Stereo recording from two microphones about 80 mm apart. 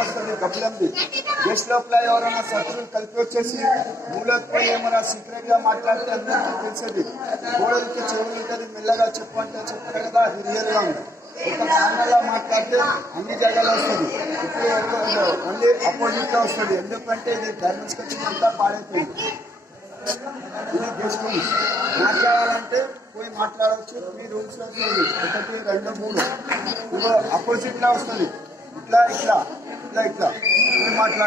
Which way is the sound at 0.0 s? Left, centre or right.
Right.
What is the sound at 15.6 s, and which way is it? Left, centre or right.
Speech, right.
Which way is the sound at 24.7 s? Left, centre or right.
Right.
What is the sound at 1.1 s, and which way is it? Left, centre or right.
A man's voice, right.